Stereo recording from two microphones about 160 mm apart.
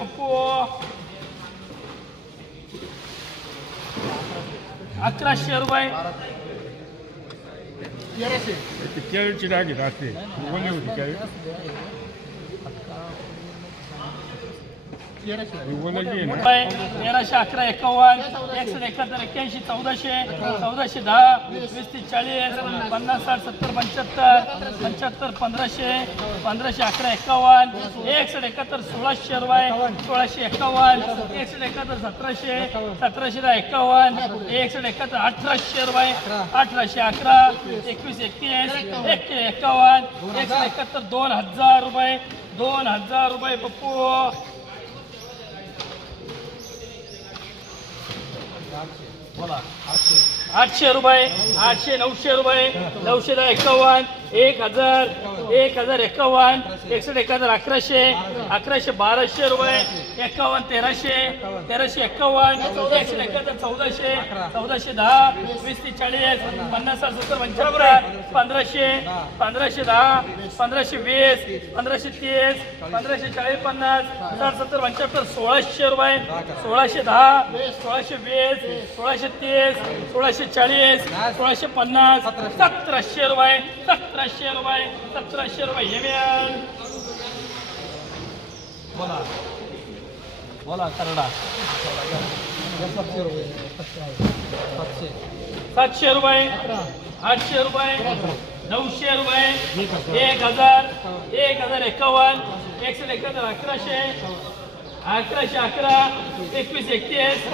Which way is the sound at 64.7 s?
20° right (ahead or behind).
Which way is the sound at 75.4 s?
10° right (ahead or behind).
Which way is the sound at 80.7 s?
35° right (ahead or behind).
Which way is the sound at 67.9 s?
10° right (ahead or behind).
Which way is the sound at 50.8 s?
10° right (ahead or behind).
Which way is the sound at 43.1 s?
10° left (ahead or behind).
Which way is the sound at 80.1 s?
20° right (ahead or behind).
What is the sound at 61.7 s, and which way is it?
Speech, 20° right (ahead or behind).